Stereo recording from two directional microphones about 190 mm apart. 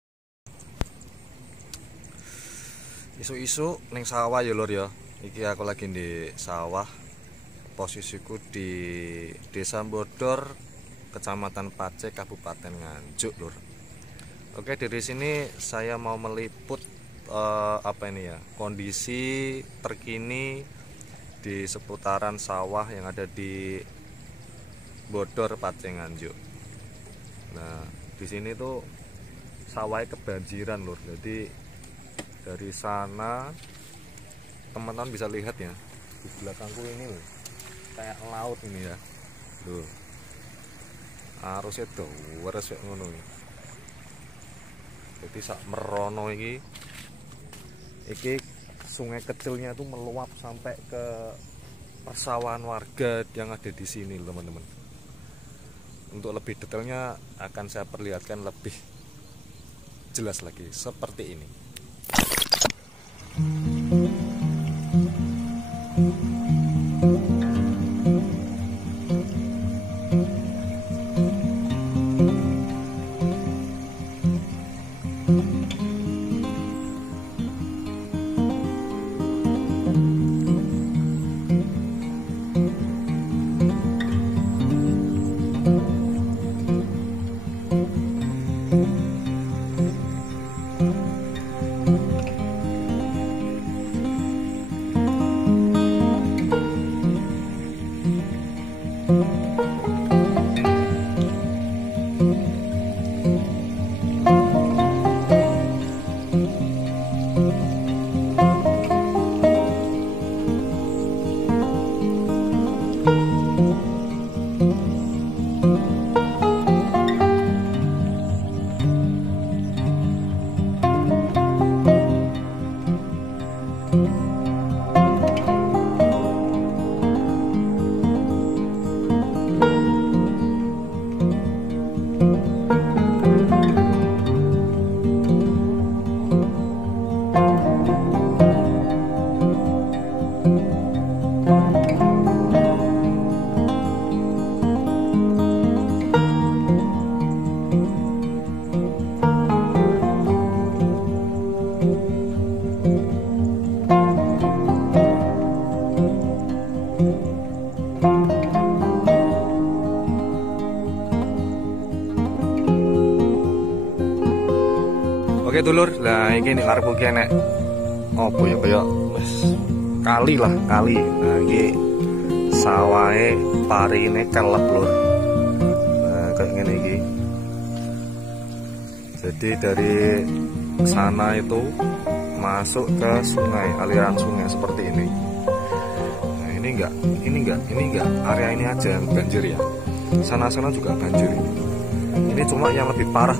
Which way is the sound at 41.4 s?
10° right (ahead or behind).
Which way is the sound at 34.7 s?
5° left (ahead or behind).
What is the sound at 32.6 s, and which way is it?
Speech, 5° left (ahead or behind).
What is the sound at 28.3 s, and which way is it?
Speech, 5° left (ahead or behind).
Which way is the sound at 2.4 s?
Centre (ahead or behind).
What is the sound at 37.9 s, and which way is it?
Speech, centre (ahead or behind).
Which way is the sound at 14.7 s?
Centre (ahead or behind).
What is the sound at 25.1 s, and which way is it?
Speech, centre (ahead or behind).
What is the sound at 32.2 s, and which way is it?
Vehicle, 25° left (ahead or behind).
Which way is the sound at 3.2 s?
5° left (ahead or behind).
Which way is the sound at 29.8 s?
5° left (ahead or behind).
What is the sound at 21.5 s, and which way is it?
Speech, centre (ahead or behind).